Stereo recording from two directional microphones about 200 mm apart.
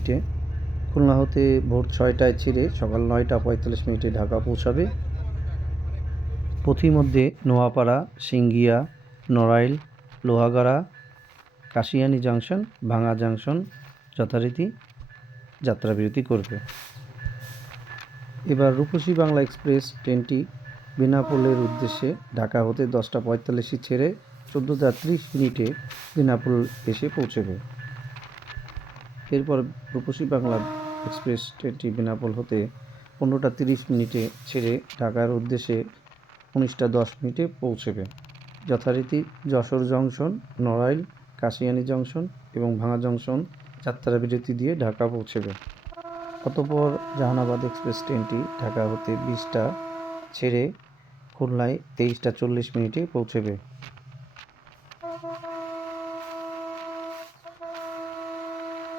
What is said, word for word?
খুলনা হতে ভোর ছয়টায় ছেড়ে সকাল নয়টা পঁয়তাল্লিশ মিনিটে ঢাকা পৌঁছাবে। পথিমধ্যে নোয়াপাড়া, সিঙ্গিয়া, নড়াইল, লোহাগাড়া, কাশিয়ানী জাংশন, ভাঙা জাংশন যথারীতি যাত্রাবিরতি করবে। এবার রূপসী বাংলা এক্সপ্রেস ট্রেনটি বেনাপোলের উদ্দেশ্যে ঢাকা হতে দশটা পঁয়তাল্লিশে ছেড়ে চোদ্দোটা ত্রিশ মিনিটে বেনাপোল এসে পৌঁছবে। এরপর রূপসী বাংলা এক্সপ্রেস ট্রেনটি বেনাপোল হতে পনেরোটা তিরিশ মিনিটে ছেড়ে ঢাকার উদ্দেশ্যে উনিশটা দশ মিনিটে পৌঁছবে। যথারীতি যশোর জংশন, নড়াইল, কাশিয়ানী জংশন এবং ভাঙা জংশন যাত্রাবিরতি দিয়ে ঢাকা পৌঁছবে। অতঃপর জাহানাবাদ এক্সপ্রেস ট্রেনটি ঢাকা হতে বিশটা ছেড়ে খুলনায় তেইশটা চল্লিশ মিনিটে পৌঁছবে।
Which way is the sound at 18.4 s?
20° right (ahead or behind).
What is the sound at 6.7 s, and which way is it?
Speech, 10° right (ahead or behind).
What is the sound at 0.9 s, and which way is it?
Speech, 20° right (ahead or behind).